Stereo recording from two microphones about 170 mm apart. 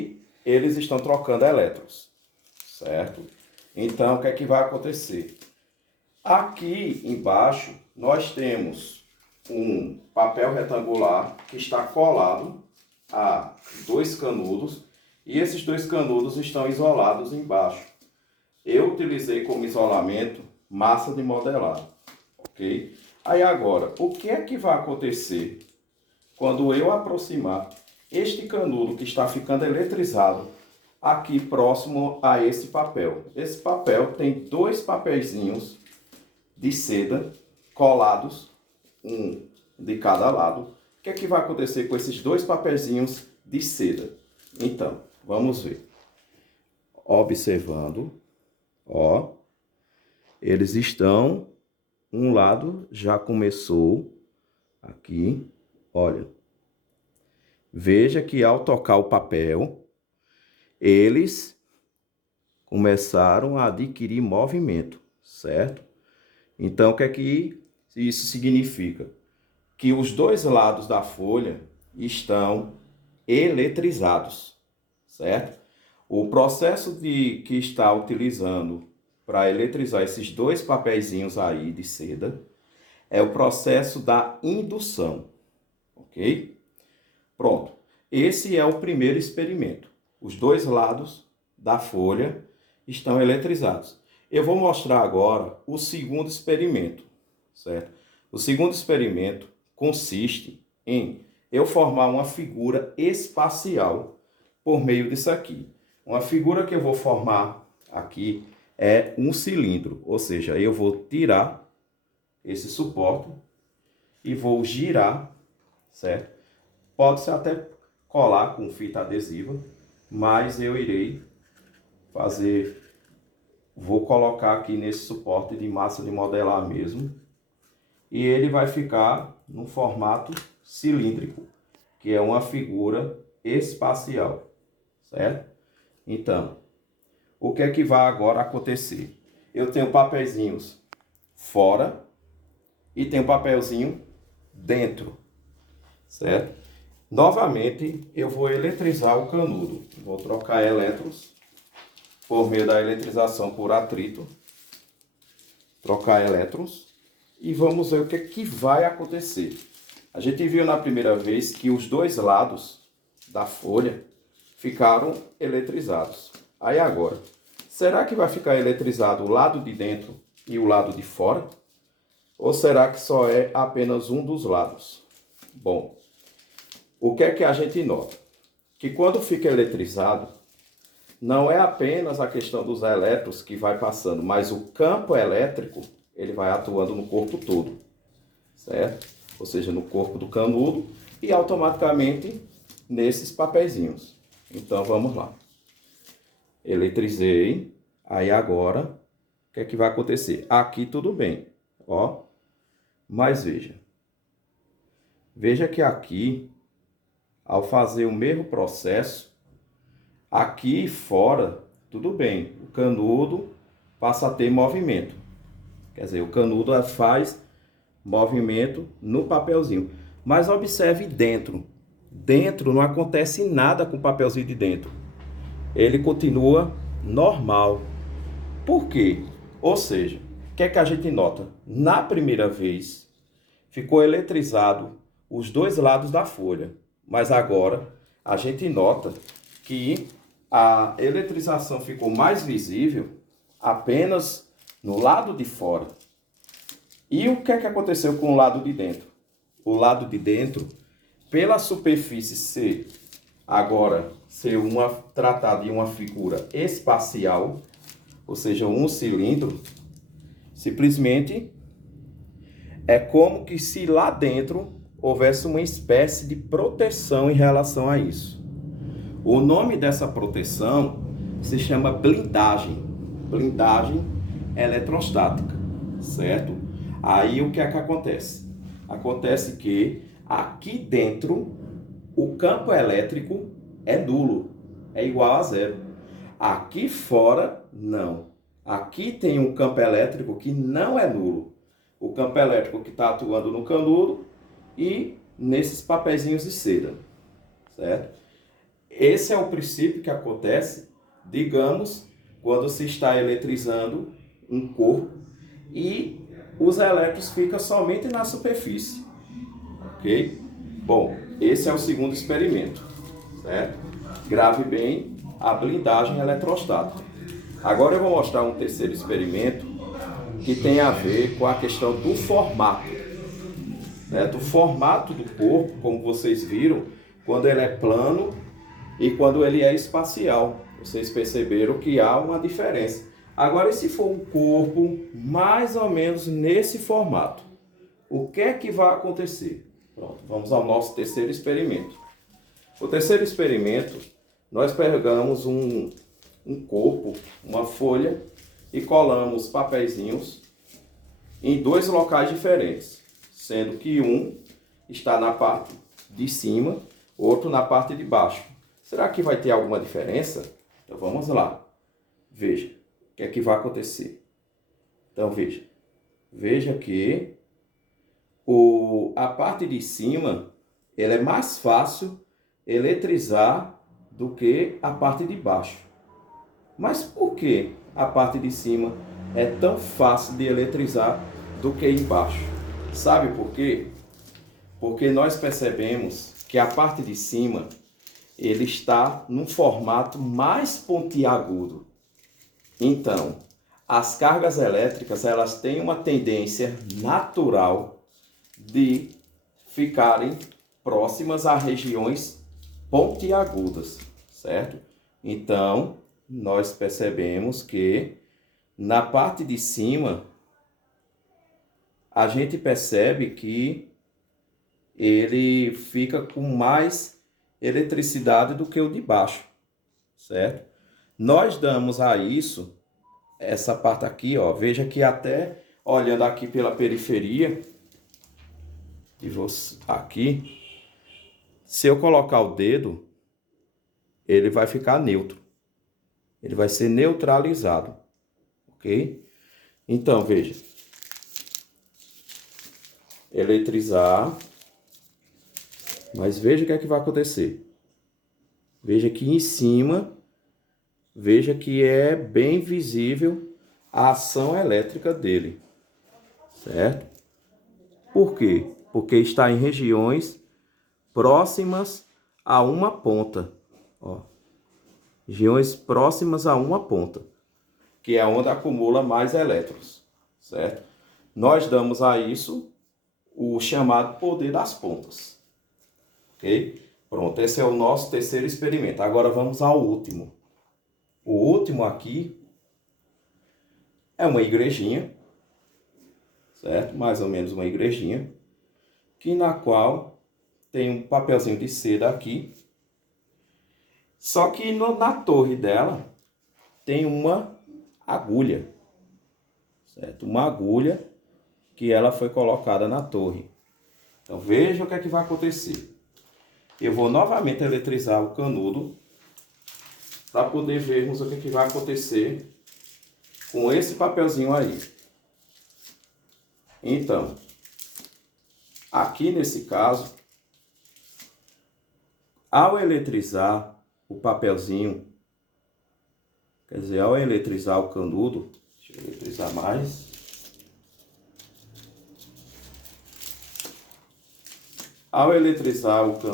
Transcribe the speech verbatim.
eles estão trocando elétrons, certo? Então, o que é que vai acontecer? Aqui embaixo, nós temos um papel retangular que está colado a dois canudos e esses dois canudos estão isolados embaixo. Eu utilizei como isolamento massa de modelar, ok? Aí agora, o que é que vai acontecer quando eu aproximar este canudo que está ficando eletrizado aqui próximo a esse papel? Esse papel tem dois papeizinhos de seda colados, um de cada lado. O que é que vai acontecer com esses dois papeizinhos de seda? Então, vamos ver. Observando, ó, eles estão, um lado já começou aqui, olha. Veja que ao tocar o papel, eles começaram a adquirir movimento, certo? Então, o que é que isso significa? Que os dois lados da folha estão eletrizados, certo? O processo de, que está utilizando para eletrizar esses dois papeizinhos aí de seda é o processo da indução, ok? Pronto, esse é o primeiro experimento. Os dois lados da folha estão eletrizados. Eu vou mostrar agora o segundo experimento, certo? O segundo experimento consiste em eu formar uma figura espacial por meio disso aqui. Uma figura que eu vou formar aqui é um cilindro, ou seja, eu vou tirar esse suporte e vou girar, certo? Pode-se até colar com fita adesiva, mas eu irei fazer, vou colocar aqui nesse suporte de massa de modelar mesmo, e ele vai ficar no formato cilíndrico, que é uma figura espacial, certo? Então, o que é que vai agora acontecer? Eu tenho papeizinhos fora e tenho papelzinho dentro, certo? Novamente, eu vou eletrizar o canudo. Vou trocar elétrons por meio da eletrização por atrito. Trocar elétrons. E vamos ver o que, é que vai acontecer. A gente viu na primeira vez que os dois lados da folha ficaram eletrizados. Aí agora, será que vai ficar eletrizado o lado de dentro e o lado de fora? Ou será que só é apenas um dos lados? Bom, o que é que a gente nota? Que quando fica eletrizado, não é apenas a questão dos elétrons que vai passando, mas o campo elétrico, ele vai atuando no corpo todo, certo? Ou seja, no corpo do canudo e automaticamente nesses papeizinhos. Então, vamos lá. Eletrizei. Aí agora, o que é que vai acontecer? Aqui tudo bem, ó. Mas veja. Veja que aqui, ao fazer o mesmo processo, aqui fora, tudo bem. O canudo passa a ter movimento. Quer dizer, o canudo faz movimento no papelzinho. Mas observe dentro. Dentro não acontece nada com o papelzinho de dentro. Ele continua normal. Por quê? Ou seja, o que é que a gente nota? Na primeira vez, ficou eletrizado os dois lados da folha. Mas agora, a gente nota que a eletrização ficou mais visível apenas no lado de fora. E o que é que aconteceu com o lado de dentro? O lado de dentro, pela superfície ser agora ser uma tratada de uma figura espacial, ou seja, um cilindro, simplesmente é como que se lá dentro houvesse uma espécie de proteção em relação a isso. O nome dessa proteção se chama blindagem, blindagem eletrostática, certo? Aí o que é que acontece? Acontece que aqui dentro O campo elétrico é nulo, é igual a zero. Aqui fora, não. Aqui tem um campo elétrico que não é nulo. O campo elétrico que está atuando no canudo e nesses papeizinhos de seda, certo? Esse é o princípio que acontece, digamos, quando se está eletrizando um corpo e os elétrons ficam somente na superfície, ok? Bom, esse é o segundo experimento, certo? Grave bem a blindagem eletrostática. Agora eu vou mostrar um terceiro experimento que tem a ver com a questão do formato, né? Do formato do corpo, como vocês viram, quando ele é plano e quando ele é espacial. Vocês perceberam que há uma diferença. Agora, e se for um corpo mais ou menos nesse formato? O que é que vai acontecer? Pronto, vamos ao nosso terceiro experimento. O terceiro experimento, nós pegamos um, um corpo, uma folha, e colamos papeizinhos em dois locais diferentes, sendo que um está na parte de cima, outro na parte de baixo. Será que vai ter alguma diferença? Então vamos lá. Veja o que é que vai acontecer. Então veja. Veja que o, a parte de cima ela é mais fácil eletrizar do que a parte de baixo. Mas por que a parte de cima é tão fácil de eletrizar do que embaixo? Sabe por quê? Porque nós percebemos que a parte de cima ele está num formato mais pontiagudo. Então, as cargas elétricas elas têm uma tendência natural de ficarem próximas a regiões pontiagudas, certo? Então, nós percebemos que na parte de cima a gente percebe que ele fica com mais eletricidade do que o de baixo, certo? Nós damos a isso, essa parte aqui, ó, veja que até olhando aqui pela periferia, de você, aqui, se eu colocar o dedo, ele vai ficar neutro. Ele vai ser neutralizado, ok? Então, veja. Eletrizar. Mas veja o que é que vai acontecer. Veja que em cima, veja que é bem visível a ação elétrica dele, certo? Por quê? Porque está em regiões próximas a uma ponta, ó. Regiões próximas a uma ponta, que é onde acumula mais elétrons, certo? Nós damos a isso o chamado poder das pontas. Ok? Pronto, esse é o nosso terceiro experimento. Agora vamos ao último. O último aqui é uma igrejinha, certo? Mais ou menos uma igrejinha, que na qual tem um papelzinho de seda aqui. Só que no, na torre dela tem uma agulha, certo? Uma agulha que ela foi colocada na torre. Então veja o que é que vai acontecer. Eu vou novamente eletrizar o canudo para poder vermos o que, é que vai acontecer com esse papelzinho aí. Então, aqui nesse caso, ao eletrizar o papelzinho, quer dizer, ao eletrizar o canudo, deixa eu eletrizar mais. Ao eletrizar o canudo,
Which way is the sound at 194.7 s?
40° left (ahead or behind).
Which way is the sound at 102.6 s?
50° left (ahead or behind).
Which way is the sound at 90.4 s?
40° left (ahead or behind).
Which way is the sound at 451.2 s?
20° left (ahead or behind).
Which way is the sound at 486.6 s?
35° left (ahead or behind).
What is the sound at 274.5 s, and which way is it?
Speech, 55° left (ahead or behind).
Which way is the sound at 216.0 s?
40° left (ahead or behind).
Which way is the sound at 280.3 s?
40° left (ahead or behind).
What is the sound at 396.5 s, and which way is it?
Speech, 35° left (ahead or behind).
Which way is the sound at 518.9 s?
25° left (ahead or behind).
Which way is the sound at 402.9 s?
30° left (ahead or behind).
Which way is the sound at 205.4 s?
40° left (ahead or behind).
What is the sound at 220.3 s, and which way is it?
Speech, 50° left (ahead or behind).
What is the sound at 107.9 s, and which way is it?
Speech, 55° left (ahead or behind).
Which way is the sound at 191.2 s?
35° left (ahead or behind).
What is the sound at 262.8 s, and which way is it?
Speech, 50° left (ahead or behind).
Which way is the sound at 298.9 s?
40° left (ahead or behind).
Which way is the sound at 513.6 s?
30° left (ahead or behind).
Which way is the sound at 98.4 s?
45° left (ahead or behind).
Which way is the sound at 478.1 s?
25° left (ahead or behind).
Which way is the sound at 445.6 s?
10° left (ahead or behind).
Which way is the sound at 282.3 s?
35° left (ahead or behind).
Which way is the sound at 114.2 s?
50° left (ahead or behind).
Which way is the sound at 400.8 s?
40° left (ahead or behind).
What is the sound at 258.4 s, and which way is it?
Speech, 35° left (ahead or behind).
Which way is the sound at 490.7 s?
35° left (ahead or behind).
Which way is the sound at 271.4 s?
55° left (ahead or behind).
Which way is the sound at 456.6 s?
20° left (ahead or behind).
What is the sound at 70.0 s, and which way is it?
Speech, 55° left (ahead or behind).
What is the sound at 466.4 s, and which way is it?
Speech, 20° left (ahead or behind).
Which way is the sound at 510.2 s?
30° left (ahead or behind).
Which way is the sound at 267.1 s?
40° left (ahead or behind).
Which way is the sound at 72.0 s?
50° left (ahead or behind).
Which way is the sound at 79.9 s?
50° left (ahead or behind).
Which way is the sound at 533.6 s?
45° left (ahead or behind).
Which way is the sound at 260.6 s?
45° left (ahead or behind).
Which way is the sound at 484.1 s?
30° left (ahead or behind).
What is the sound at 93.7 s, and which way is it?
Speech, 45° left (ahead or behind).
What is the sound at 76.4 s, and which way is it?
Speech, 85° left.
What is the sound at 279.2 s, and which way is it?
Speech, 35° left (ahead or behind).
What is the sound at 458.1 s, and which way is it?
Speech, 20° left (ahead or behind).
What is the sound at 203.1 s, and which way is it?
Speech, 45° left (ahead or behind).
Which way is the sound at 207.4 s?
45° left (ahead or behind).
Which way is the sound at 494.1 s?
30° left (ahead or behind).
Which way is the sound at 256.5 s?
50° left (ahead or behind).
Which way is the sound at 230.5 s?
45° left (ahead or behind).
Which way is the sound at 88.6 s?
55° left (ahead or behind).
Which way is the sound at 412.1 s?
25° left (ahead or behind).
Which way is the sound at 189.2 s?
35° left (ahead or behind).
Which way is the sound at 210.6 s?
40° left (ahead or behind).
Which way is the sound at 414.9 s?
30° left (ahead or behind).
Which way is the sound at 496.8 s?
35° left (ahead or behind).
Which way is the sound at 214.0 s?
40° left (ahead or behind).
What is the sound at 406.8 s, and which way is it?
Speech, 30° left (ahead or behind).